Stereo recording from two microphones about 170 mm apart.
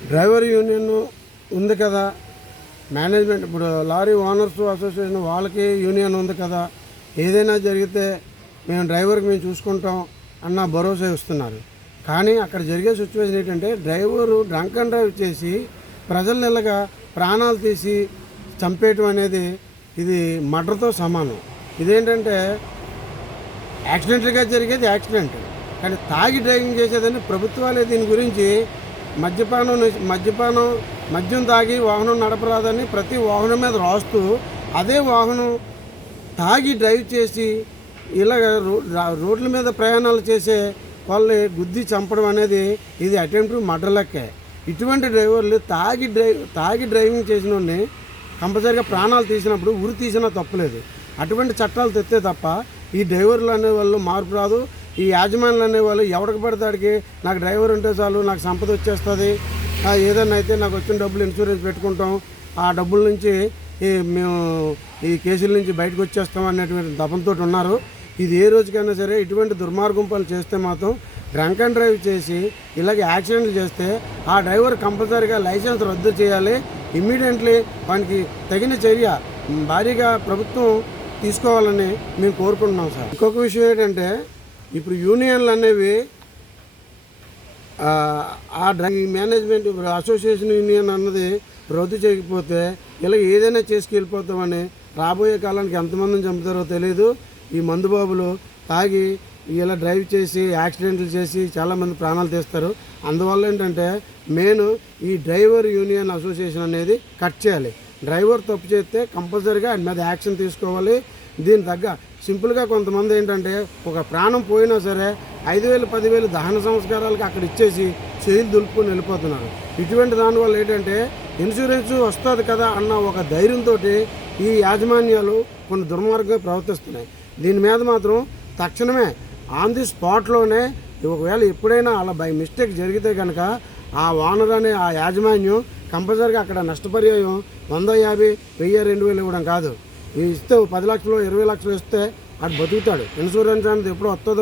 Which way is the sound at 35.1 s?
15° left (ahead or behind).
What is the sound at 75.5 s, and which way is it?
Speech, 40° left (ahead or behind).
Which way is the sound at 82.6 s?
20° left (ahead or behind).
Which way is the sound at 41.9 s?
15° left (ahead or behind).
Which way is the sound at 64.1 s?
15° left (ahead or behind).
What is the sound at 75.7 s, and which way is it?
Speech, 15° left (ahead or behind).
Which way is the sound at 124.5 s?
20° left (ahead or behind).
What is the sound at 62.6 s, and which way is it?
Speech, 15° left (ahead or behind).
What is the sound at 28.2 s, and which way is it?
Speech, 40° left (ahead or behind).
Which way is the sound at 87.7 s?
15° left (ahead or behind).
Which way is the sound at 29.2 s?
15° left (ahead or behind).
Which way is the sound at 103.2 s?
20° left (ahead or behind).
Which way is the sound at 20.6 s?
15° left (ahead or behind).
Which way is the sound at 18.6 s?
15° left (ahead or behind).